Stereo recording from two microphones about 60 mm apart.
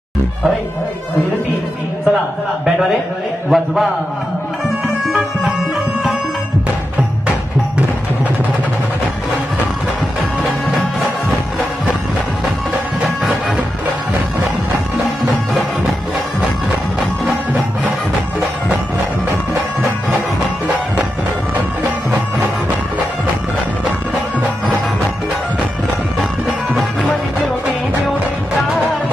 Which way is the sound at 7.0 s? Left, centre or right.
Right.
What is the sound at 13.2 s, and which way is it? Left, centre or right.
Music, centre.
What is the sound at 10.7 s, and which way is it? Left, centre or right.
Music, centre.